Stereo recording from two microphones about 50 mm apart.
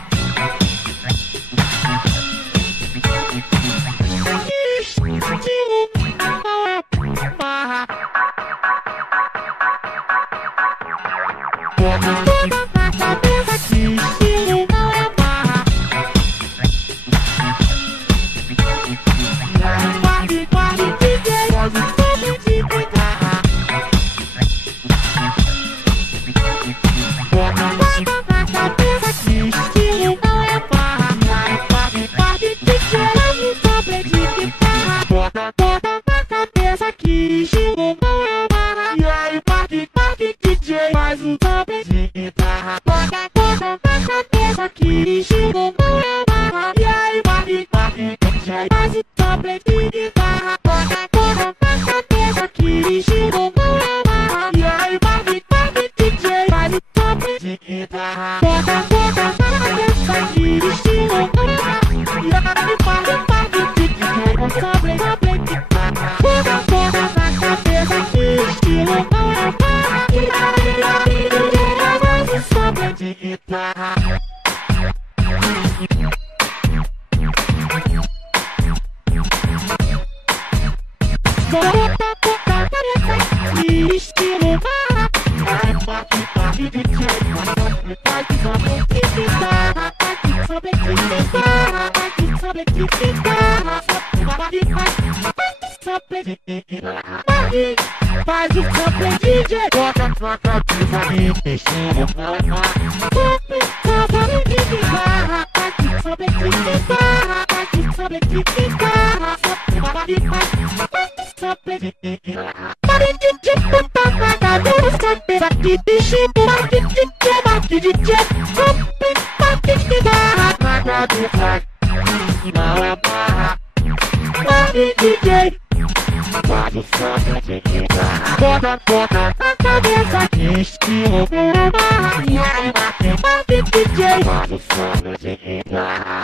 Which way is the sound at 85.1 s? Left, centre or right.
Right.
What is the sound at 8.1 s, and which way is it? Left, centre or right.
Music, right.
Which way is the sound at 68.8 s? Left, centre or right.
Centre.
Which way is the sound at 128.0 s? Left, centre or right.
Centre.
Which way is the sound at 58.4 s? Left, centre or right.
Centre.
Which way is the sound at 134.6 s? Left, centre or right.
Right.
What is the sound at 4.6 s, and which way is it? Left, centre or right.
Music, centre.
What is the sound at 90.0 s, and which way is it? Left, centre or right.
Music, right.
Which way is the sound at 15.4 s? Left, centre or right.
Right.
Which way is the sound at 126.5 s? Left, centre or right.
Right.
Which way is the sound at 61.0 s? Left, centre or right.
Centre.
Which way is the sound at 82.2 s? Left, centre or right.
Right.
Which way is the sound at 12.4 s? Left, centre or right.
Centre.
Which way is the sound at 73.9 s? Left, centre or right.
Right.